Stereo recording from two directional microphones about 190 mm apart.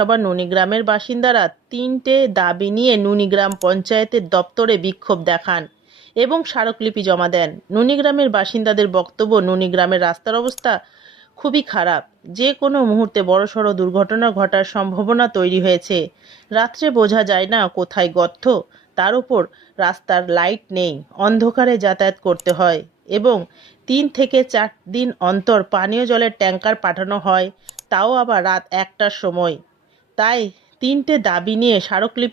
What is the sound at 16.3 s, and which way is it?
Speech, 25° right (ahead or behind).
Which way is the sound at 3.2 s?
25° right (ahead or behind).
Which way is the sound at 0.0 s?
20° right (ahead or behind).